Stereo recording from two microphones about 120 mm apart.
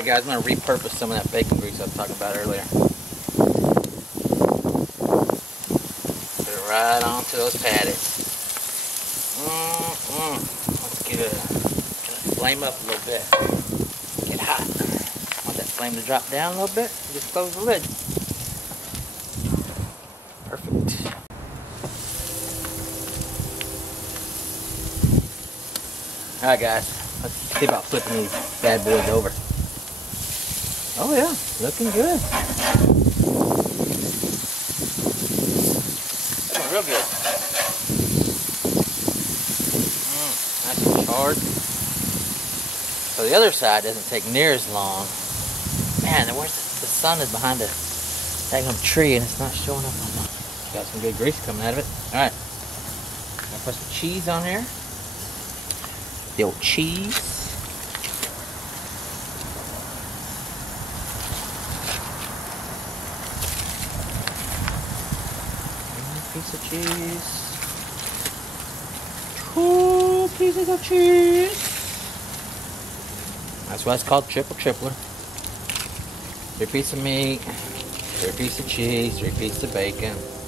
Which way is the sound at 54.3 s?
10° right (ahead or behind).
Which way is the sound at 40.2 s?
5° right (ahead or behind).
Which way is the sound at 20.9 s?
10° right (ahead or behind).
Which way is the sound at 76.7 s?
10° right (ahead or behind).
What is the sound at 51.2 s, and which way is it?
Speech, 5° right (ahead or behind).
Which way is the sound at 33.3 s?
20° right (ahead or behind).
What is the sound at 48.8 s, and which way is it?
Speech, 10° right (ahead or behind).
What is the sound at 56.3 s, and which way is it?
Speech, 10° right (ahead or behind).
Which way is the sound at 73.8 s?
15° right (ahead or behind).